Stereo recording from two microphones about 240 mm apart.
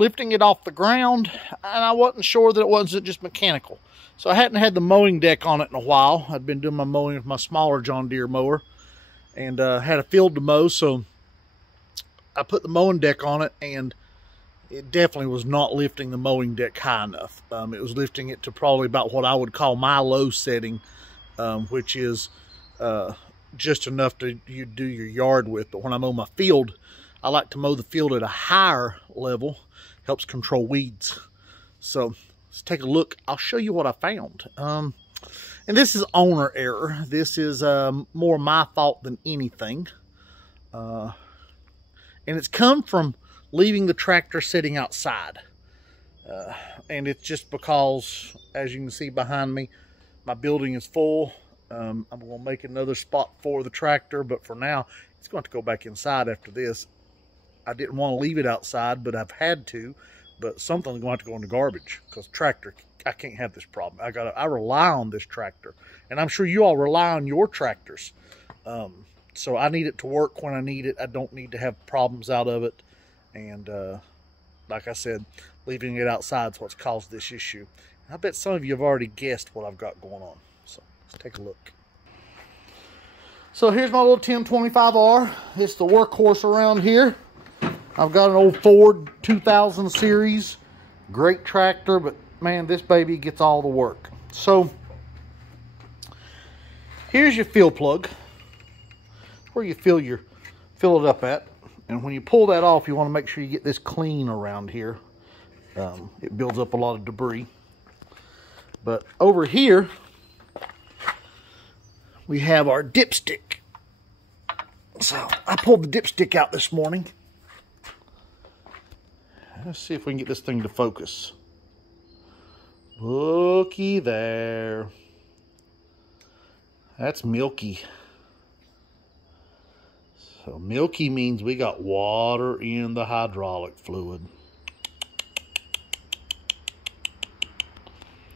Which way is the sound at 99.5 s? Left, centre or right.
Centre.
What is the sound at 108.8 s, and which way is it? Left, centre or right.
Speech, centre.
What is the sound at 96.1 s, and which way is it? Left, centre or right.
Whispering, centre.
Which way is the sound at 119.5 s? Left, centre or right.
Centre.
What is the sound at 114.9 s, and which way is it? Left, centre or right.
Speech, centre.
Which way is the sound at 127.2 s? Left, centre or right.
Centre.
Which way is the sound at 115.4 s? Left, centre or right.
Centre.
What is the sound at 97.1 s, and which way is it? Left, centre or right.
Speech, centre.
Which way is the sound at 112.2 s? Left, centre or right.
Centre.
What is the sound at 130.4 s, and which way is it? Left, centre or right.
Speech, centre.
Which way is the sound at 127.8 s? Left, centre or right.
Centre.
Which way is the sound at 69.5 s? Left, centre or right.
Centre.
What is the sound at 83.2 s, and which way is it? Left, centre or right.
Speech, centre.